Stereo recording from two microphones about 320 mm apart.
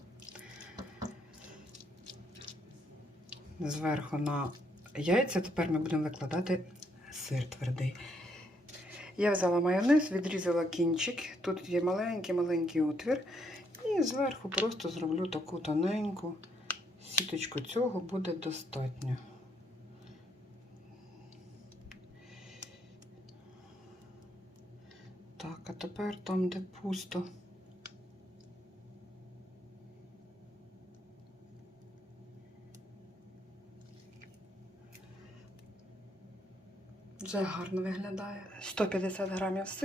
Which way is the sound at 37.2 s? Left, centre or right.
Centre.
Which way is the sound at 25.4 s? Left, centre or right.
Centre.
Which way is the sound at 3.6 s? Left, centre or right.
Centre.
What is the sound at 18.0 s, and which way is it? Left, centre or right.
Speech, right.